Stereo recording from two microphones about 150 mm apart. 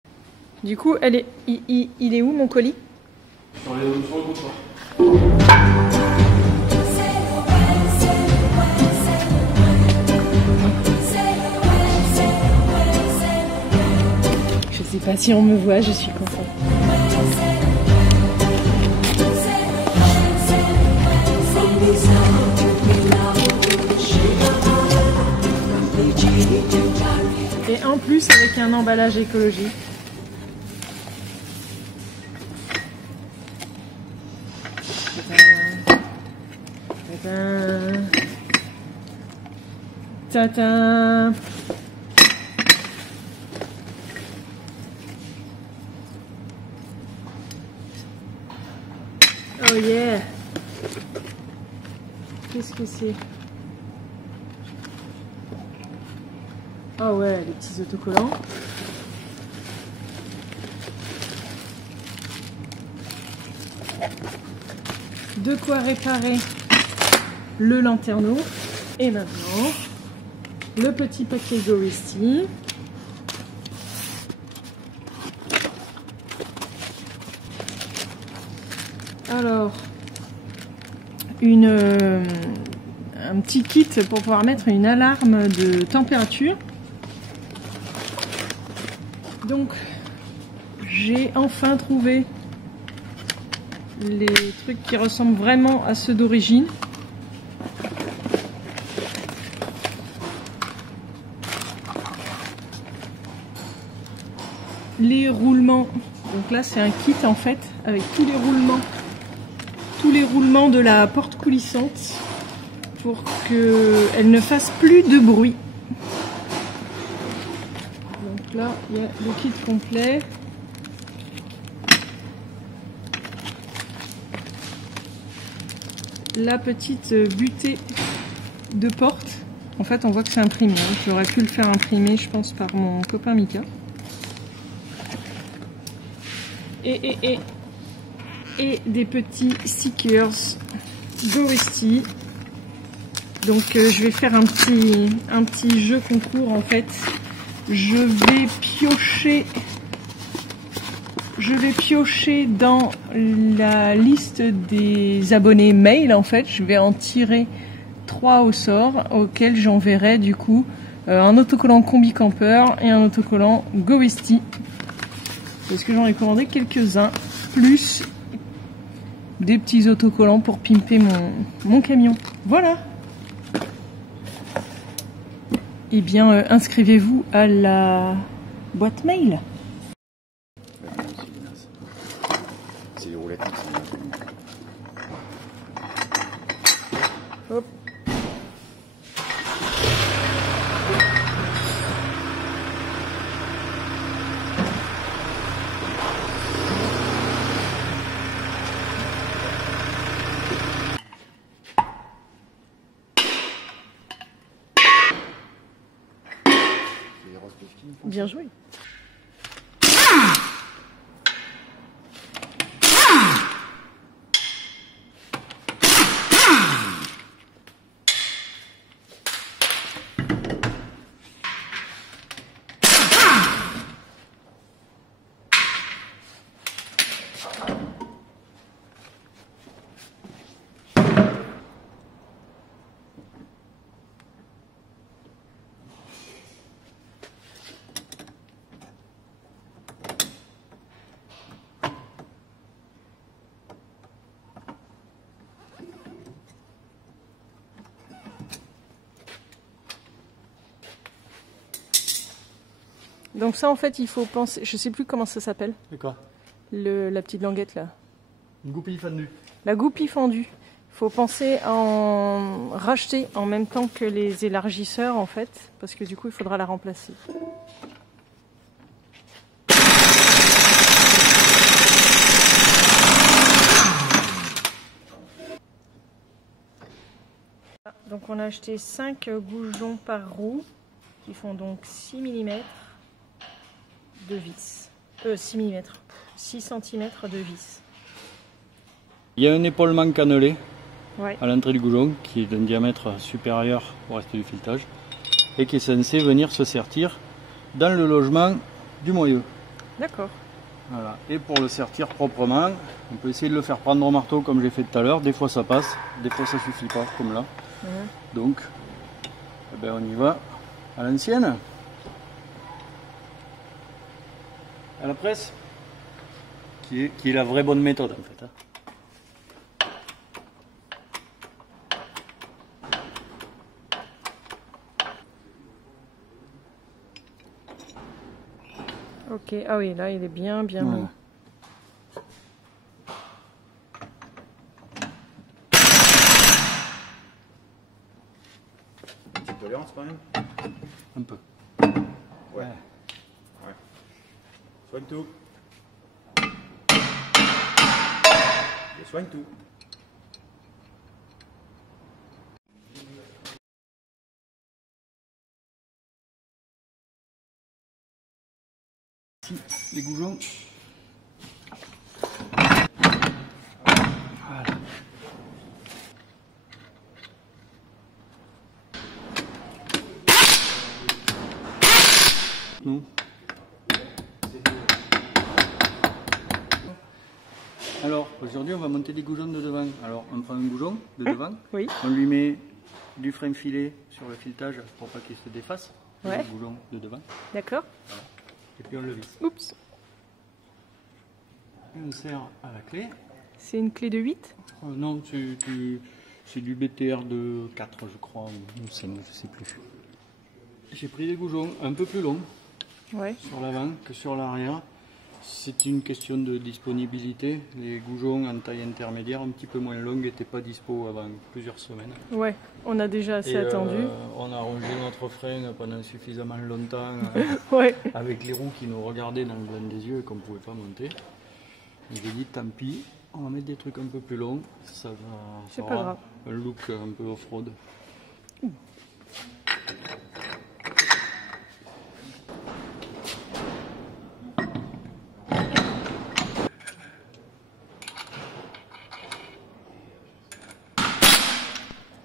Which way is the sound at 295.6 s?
30° right (ahead or behind).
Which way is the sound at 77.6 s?
5° left (ahead or behind).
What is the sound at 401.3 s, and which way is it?
Speech, 35° left (ahead or behind).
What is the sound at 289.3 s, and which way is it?
Speech, 40° right (ahead or behind).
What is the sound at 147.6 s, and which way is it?
Speech, 60° left (ahead or behind).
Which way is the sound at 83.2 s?
65° left (ahead or behind).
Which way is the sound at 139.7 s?
70° left (ahead or behind).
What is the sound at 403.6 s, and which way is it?
Speech, 35° left (ahead or behind).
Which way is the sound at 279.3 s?
10° right (ahead or behind).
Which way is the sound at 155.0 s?
70° left (ahead or behind).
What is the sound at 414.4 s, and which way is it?
Speech, 30° left (ahead or behind).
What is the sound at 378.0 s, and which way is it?
Speech, 25° left (ahead or behind).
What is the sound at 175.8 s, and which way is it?
Speech, 90° left.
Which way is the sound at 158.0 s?
75° left (ahead or behind).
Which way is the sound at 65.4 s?
30° left (ahead or behind).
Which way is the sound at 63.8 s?
5° left (ahead or behind).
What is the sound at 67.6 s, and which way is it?
Speech, 25° left (ahead or behind).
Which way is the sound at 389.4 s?
5° right (ahead or behind).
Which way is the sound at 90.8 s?
65° left (ahead or behind).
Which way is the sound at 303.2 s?
25° right (ahead or behind).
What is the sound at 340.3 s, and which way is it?
Mechanisms, centre (ahead or behind).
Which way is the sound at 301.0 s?
15° right (ahead or behind).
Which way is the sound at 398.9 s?
25° left (ahead or behind).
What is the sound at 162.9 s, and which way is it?
Speech, 85° left.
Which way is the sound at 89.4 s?
40° left (ahead or behind).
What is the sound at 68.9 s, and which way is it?
Speech, 15° left (ahead or behind).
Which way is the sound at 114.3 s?
55° left (ahead or behind).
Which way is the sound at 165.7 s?
65° left (ahead or behind).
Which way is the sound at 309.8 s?
25° right (ahead or behind).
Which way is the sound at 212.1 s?
5° left (ahead or behind).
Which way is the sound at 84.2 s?
65° left (ahead or behind).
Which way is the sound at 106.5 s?
85° left.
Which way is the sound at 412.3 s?
10° right (ahead or behind).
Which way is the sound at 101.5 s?
5° right (ahead or behind).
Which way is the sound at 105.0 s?
55° left (ahead or behind).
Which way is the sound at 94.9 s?
75° left (ahead or behind).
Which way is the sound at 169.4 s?
85° left.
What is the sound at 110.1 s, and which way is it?
Speech, 55° left (ahead or behind).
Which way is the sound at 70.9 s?
30° left (ahead or behind).